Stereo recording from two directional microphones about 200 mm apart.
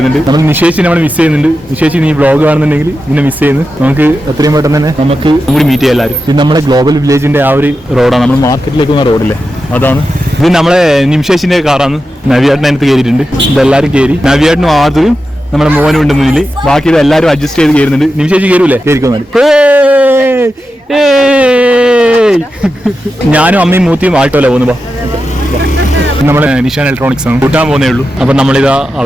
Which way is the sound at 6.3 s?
20° right (ahead or behind).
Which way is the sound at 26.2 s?
10° right (ahead or behind).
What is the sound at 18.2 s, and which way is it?
A man's voice, 5° right (ahead or behind).